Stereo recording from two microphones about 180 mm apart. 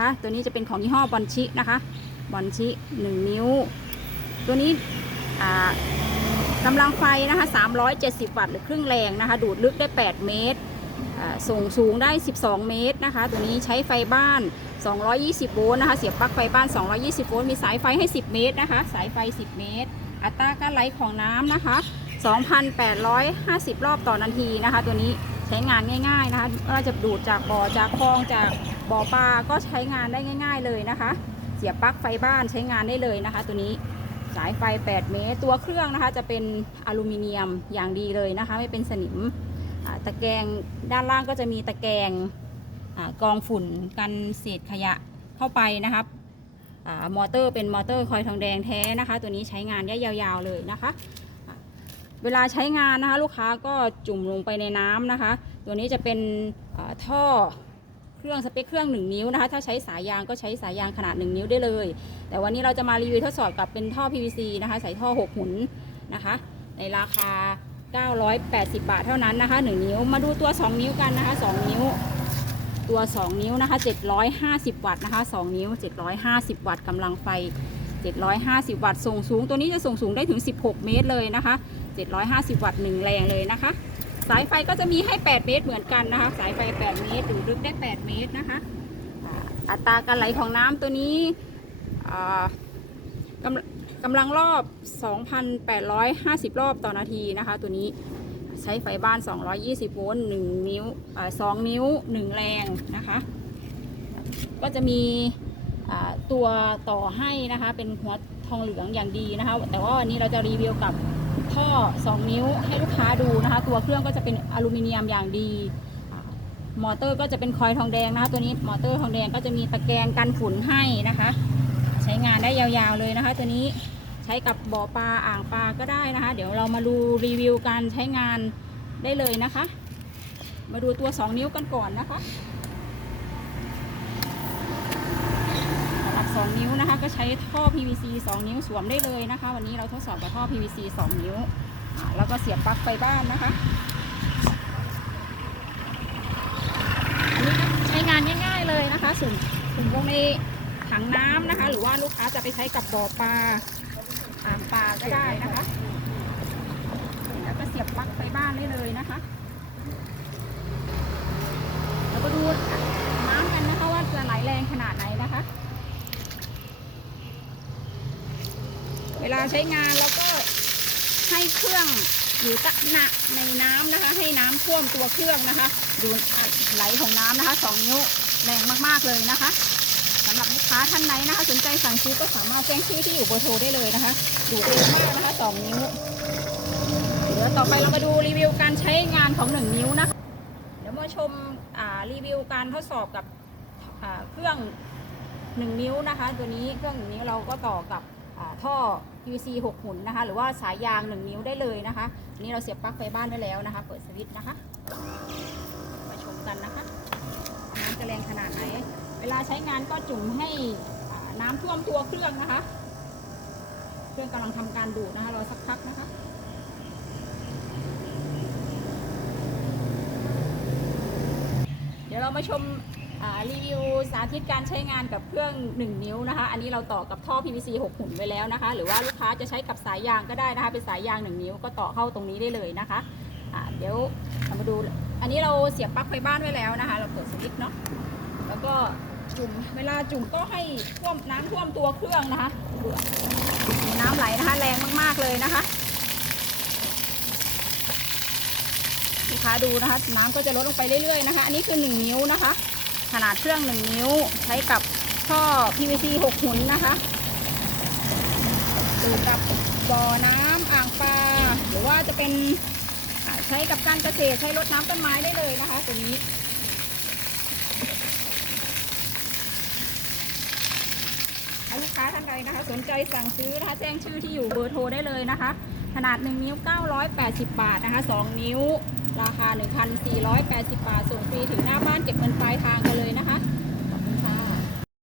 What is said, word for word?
ตัวนี้จะเป็นของยี่ห้อบอนชินะคะบอนชิหนึ่งนิ้วตัวนี้กำลังไฟนะคะสามร้อยเจ็ดสิบวัตต์หรือครึ่งแรงนะคะดูดลึกได้แปดเมตรส่งสูงได้สิบสองเมตรนะคะตัวนี้ใช้ไฟบ้านสองร้อยยี่สิบโวลต์นะคะเสียบปลั๊กไฟบ้านสองร้อยยี่สิบโวลต์มีสายไฟให้สิบเมตรนะคะสายไฟสิบเมตรอัตราการไหลของน้ำนะคะ สองพันแปดร้อยห้าสิบ รอบต่อนาทีนะคะตัวนี้ใช้งานง่ายๆนะคะก็จะดูดจากบ่อจากคลองจากบ่อปลาก็ใช้งานได้ง่ายๆเลยนะคะเสียบปลั๊กไฟบ้านใช้งานได้เลยนะคะตัวนี้สายไฟแปดเมตรตัวเครื่องนะคะจะเป็นอลูมิเนียมอย่างดีเลยนะคะไม่เป็นสนิมตะแกรงด้านล่างก็จะมีตะแกรงกองฝุ่นกันเศษขยะเข้าไปนะครับมอเตอร์เป็นมอเตอร์คอยทองแดงแท้นะคะตัวนี้ใช้งานได้ยาวๆเลยนะคะเวลาใช้งานนะคะลูกค้าก็จุ่มลงไปในน้ำนะคะตัวนี้จะเป็นท่อเครื่องสเปคเครื่องหนึ่งนิ้วนะคะถ้าใช้สายยางก็ใช้สายยางขนาดหนึ่งนิ้วได้เลยแต่วันนี้เราจะมารีวิวทดสอบกับเป็นท่อ พี วี ซี นะคะใส่ท่อหกหุ่นนะคะในราคาเก้าร้อยแปดสิบบาทเท่านั้นนะคะหนึ่งนิ้วมาดูตัวสองนิ้วกันนะคะสองนิ้วตัวสองนิ้วนะคะเจ็ดร้อยห้าสิบวัตต์นะคะสองนิ้วเจ็ดร้อยห้าสิบวัตต์กำลังไฟเจ็ดร้อยห้าสิบวัตต์ส่งสูงตัวนี้จะส่งสูงได้ถึงสิบหกเมตรเลยนะคะเจ็ดร้อยห้าสิบวัตต์หนึ่งแรงเลยนะคะสายไฟก็จะมีให้แปดเมตรเหมือนกันนะคะสายไฟแปดเมตรดูดลึกได้แปดเมตรนะคะอัตราการไหลของน้ำตัวนี้กำกำลังรอบ สองพันแปดร้อยห้าสิบ รอบต่อนาทีนะคะตัวนี้ใช้ไฟบ้านสองร้อยยี่สิบโวลต์หนึ่งนิ้วสองนิ้วหนึ่งแรงนะคะก็จะมีตัวต่อให้นะคะเป็นหัวทองเหลืองอย่างดีนะคะแต่ว่าวันนี้เราจะรีวิวกับท่อสองนิ้วให้ลูกค้าดูนะคะตัวเครื่องก็จะเป็นอลูมิเนียมอย่างดีมอเตอร์ก็จะเป็นคอยทองแดงนะคะตัวนี้มอเตอร์ทองแดงก็จะมีตะแกรงกันฝุ่นให้นะคะใช้งานได้ยาวๆเลยนะคะตัวนี้ใช้กับบ่อปลาอ่างปลาก็ได้นะคะเดี๋ยวเรามาดูรีวิวการใช้งานได้เลยนะคะมาดูตัวสองนิ้วกันก่อนนะคะสำหรับสองนิ้วนะคะก็ใช้ท่อ พี วี ซี สองนิ้วสวมได้เลยนะคะวันนี้เราทดสอบกับท่อ พี วี ซี สองนิ้วแล้วก็เสียบปลั๊กไฟบ้านนะคะอันนี้ใช้งานง่ายๆเลยนะคะสุ่มสุ่มลงในถังน้ำนะคะหรือว่าลูกค้าจะไปใช้กับบ่อปลาอ่างปลาก็ได้นะคะแล้วก็เสียบปลั๊กไฟบ้านได้เลยนะคะแล้วก็ดูน้ำกันนะคะว่าจะไหลแรงขนาดไหนนะคะเวลาใช้งานแล้วก็ให้เครื่องอยู่ตะหนักในน้ำนะคะให้น้ำท่วมตัวเครื่องนะคะดูไหลของน้ำนะคะสองนิ้วแรงมากๆเลยนะคะสำหรับลูกค้าท่านไหนนะคะสนใจสั่งซื้อก็สามารถแจ้งชื่อที่อยู่เบอร์โทรได้เลยนะคะดูเร็วมากนะคะสองนิ้วเดี๋ยวต่อไปเรามาดูรีวิวการใช้งานของหนึ่งนิ้วนะคะเดี๋ยวมาชมรีวิวการทดสอบกับเครื่องหนึ่งนิ้วนะคะตัวนี้เครื่องหนึ่งนิ้วเราก็ต่อกับท่อ พี วี ซี หกหุ่นนะคะหรือว่าสายยางหนึ่งนิ้วได้เลยนะคะอันนี้เราเสียบปลั๊กไฟบ้านไว้แล้วนะคะเปิดสวิตช์นะคะมาชมกันนะคะน้ำจะแรงขนาดไหนเวลาใช้งานก็จุ่มให้น้ำท่วมตัวเครื่องนะคะเครื่องกำลังทำการดูดนะคะรอสักพักนะคะเดี๋ยวเรามาชมรีวิวสาธิตการใช้งานกับเครื่องหนึ่งนิ้วนะคะอันนี้เราต่อกับท่อ พี วี ซี หกหุ่นไว้แล้วนะคะหรือว่าลูกค้าจะใช้กับสายยางก็ได้นะคะเป็นสายยางหนึ่งนิ้วก็ต่อเข้าตรงนี้ได้เลยนะคะะเดี๋ยวเรามาดูอันนี้เราเสียบปลั๊กไฟบ้านไว้แล้วนะคะเราเปิดสวิตช์เนาะแล้วก็จุ่มเวลาจุ่มก็ให้ท่วมน้ำท่วมตัวเครื่องนะคะน้ำไหลนะคะแรงมากๆเลยนะคะลูกค้าดูนะคะน้ำก็จะลดลงไปเรื่อยๆนะคะอันนี้คือหนึ่งนิ้วนะคะขนาดเครื่องหนึ่งนิ้วใช้กับท่อ พี วี ซี หกหุ่นนะคะดูกับบ่อน้ำอ่างปลาหรือว่าจะเป็นใช้กับการเกษตรใช้รดน้ำต้นไม้ได้เลยนะคะตัวนี้ลูกค้าท่านใดนะคะสนใจสั่งซื้อนะคะแจ้งชื่อที่อยู่เบอร์โทรได้เลยนะคะขนาดหนึ่งนิ้วเก้าร้อยแปดสิบบาทนะคะสองนิ้วราคา หนึ่งพันสี่ร้อยแปดสิบบาทส่งฟรีถึงหน้าบ้านเก็บเงินปลายทางกันเลยนะคะ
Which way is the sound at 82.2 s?
30° left (ahead or behind).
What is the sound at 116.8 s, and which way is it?
Speech, 25° left (ahead or behind).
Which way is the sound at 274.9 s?
20° left (ahead or behind).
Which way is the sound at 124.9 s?
20° left (ahead or behind).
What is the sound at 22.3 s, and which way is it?
Speech, 15° left (ahead or behind).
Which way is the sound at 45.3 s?
35° left (ahead or behind).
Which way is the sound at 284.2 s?
30° left (ahead or behind).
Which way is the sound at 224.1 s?
20° left (ahead or behind).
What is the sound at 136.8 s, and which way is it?
Speech, 35° left (ahead or behind).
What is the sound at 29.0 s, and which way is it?
A woman's voice, 15° left (ahead or behind).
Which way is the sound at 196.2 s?
20° left (ahead or behind).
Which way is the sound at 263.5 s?
25° left (ahead or behind).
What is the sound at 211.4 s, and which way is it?
A woman's voice, 30° left (ahead or behind).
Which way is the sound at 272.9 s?
45° left (ahead or behind).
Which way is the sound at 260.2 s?
25° left (ahead or behind).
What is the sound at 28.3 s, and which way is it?
A woman's voice, 35° left (ahead or behind).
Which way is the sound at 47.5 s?
45° left (ahead or behind).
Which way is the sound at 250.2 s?
25° left (ahead or behind).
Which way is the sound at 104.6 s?
35° left (ahead or behind).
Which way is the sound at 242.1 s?
25° left (ahead or behind).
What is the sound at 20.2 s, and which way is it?
Speech, 45° left (ahead or behind).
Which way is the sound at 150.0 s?
45° left (ahead or behind).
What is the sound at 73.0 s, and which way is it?
Speech, 30° left (ahead or behind).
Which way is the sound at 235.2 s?
25° left (ahead or behind).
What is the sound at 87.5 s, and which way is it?
Speech, 50° left (ahead or behind).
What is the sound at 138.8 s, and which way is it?
Speech, 30° left (ahead or behind).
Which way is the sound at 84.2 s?
20° left (ahead or behind).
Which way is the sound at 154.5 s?
55° left (ahead or behind).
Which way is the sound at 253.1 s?
Centre (ahead or behind).